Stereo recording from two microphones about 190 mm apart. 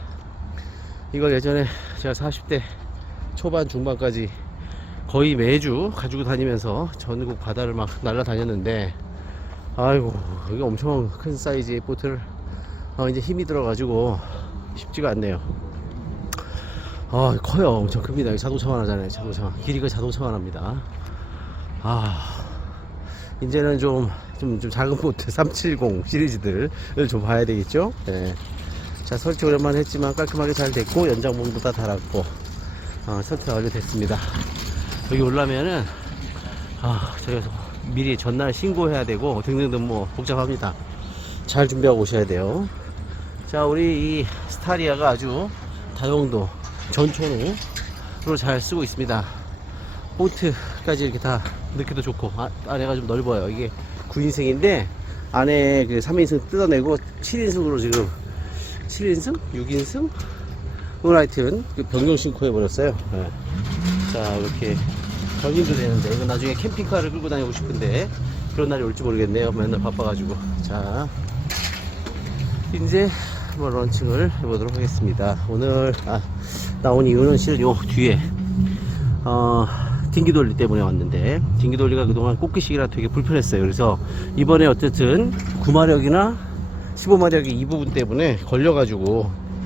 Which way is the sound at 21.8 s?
15° right (ahead or behind).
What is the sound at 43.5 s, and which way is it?
Speech, 10° right (ahead or behind).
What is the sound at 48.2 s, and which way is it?
Speech, 10° right (ahead or behind).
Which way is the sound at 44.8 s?
5° right (ahead or behind).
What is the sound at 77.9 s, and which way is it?
Speech, 5° right (ahead or behind).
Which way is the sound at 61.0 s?
20° right (ahead or behind).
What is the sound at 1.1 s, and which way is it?
Speech, 15° right (ahead or behind).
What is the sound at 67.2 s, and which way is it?
Speech, centre (ahead or behind).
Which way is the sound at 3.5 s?
25° right (ahead or behind).